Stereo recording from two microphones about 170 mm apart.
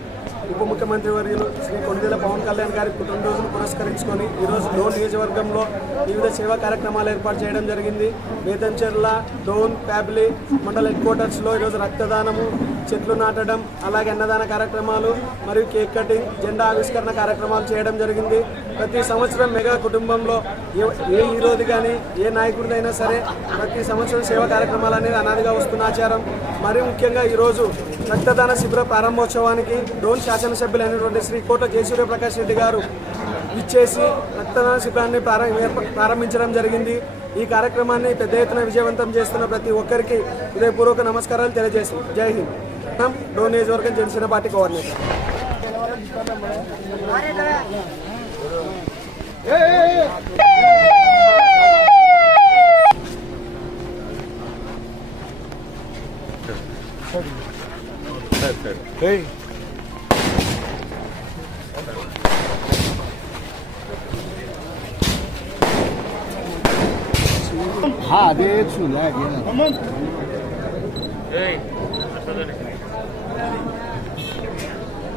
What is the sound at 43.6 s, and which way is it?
A man's voice, 15° left (ahead or behind).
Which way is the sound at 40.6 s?
15° left (ahead or behind).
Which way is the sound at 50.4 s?
55° left (ahead or behind).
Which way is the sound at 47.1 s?
80° left.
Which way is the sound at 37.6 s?
15° left (ahead or behind).